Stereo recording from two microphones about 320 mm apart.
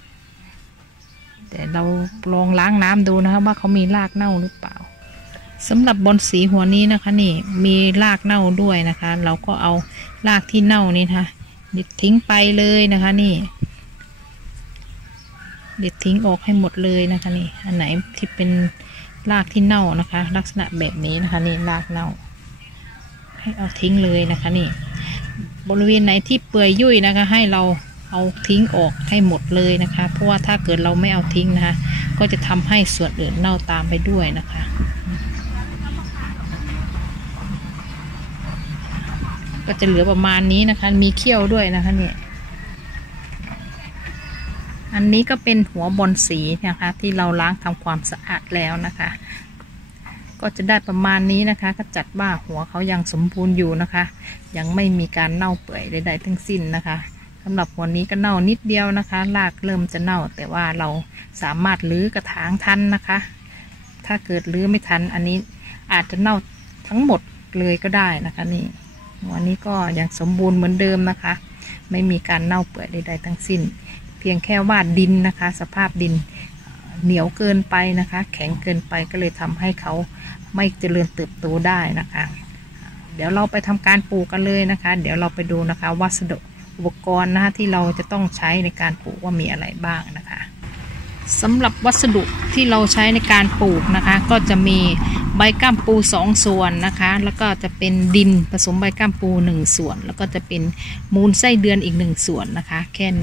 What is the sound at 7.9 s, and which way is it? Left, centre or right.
Speech, right.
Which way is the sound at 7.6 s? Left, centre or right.
Right.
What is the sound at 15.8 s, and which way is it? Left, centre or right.
Speech, right.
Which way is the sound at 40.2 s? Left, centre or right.
Centre.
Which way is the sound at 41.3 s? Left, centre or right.
Centre.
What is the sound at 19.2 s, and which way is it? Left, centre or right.
Speech, right.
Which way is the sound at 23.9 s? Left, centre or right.
Right.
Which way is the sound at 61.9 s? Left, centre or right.
Centre.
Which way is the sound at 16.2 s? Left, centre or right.
Right.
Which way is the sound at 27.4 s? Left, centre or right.
Right.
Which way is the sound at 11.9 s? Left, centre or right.
Centre.